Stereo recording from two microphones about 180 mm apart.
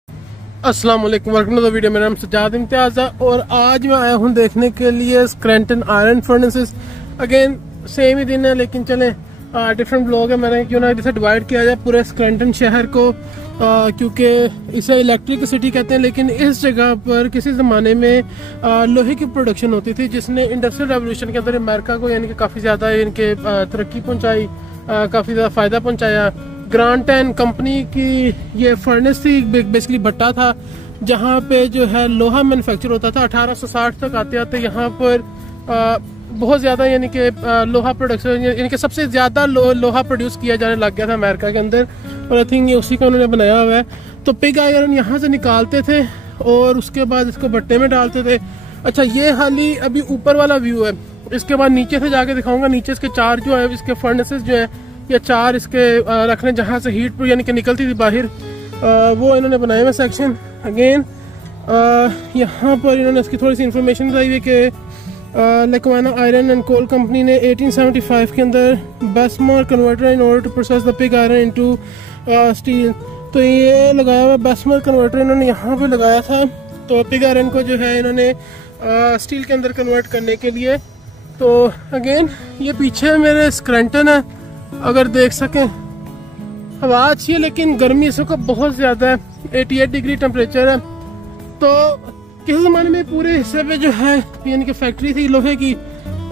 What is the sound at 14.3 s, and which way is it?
Speech, 25° right (ahead or behind).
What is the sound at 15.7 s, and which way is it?
Speech, 50° right (ahead or behind).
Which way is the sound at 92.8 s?
75° right (ahead or behind).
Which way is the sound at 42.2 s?
35° right (ahead or behind).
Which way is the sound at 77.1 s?
45° right (ahead or behind).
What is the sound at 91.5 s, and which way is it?
Speech, 55° right (ahead or behind).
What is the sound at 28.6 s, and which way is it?
Speech, 80° right.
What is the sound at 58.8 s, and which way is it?
Speech, 40° right (ahead or behind).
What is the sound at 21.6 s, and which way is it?
A man's voice, 25° left (ahead or behind).